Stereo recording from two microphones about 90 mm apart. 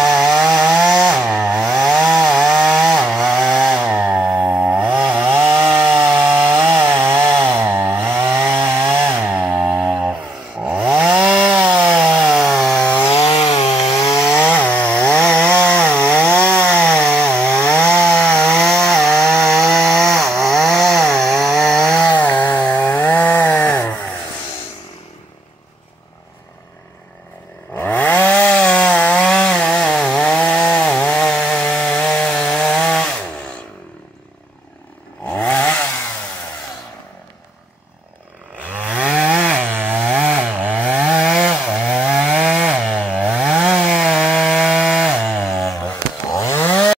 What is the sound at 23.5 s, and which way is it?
Wood, 20° left (ahead or behind).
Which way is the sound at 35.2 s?
20° left (ahead or behind).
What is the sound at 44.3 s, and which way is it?
Wood, 5° left (ahead or behind).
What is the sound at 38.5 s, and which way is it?
Chainsaw, 15° right (ahead or behind).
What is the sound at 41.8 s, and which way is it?
Chainsaw, 10° right (ahead or behind).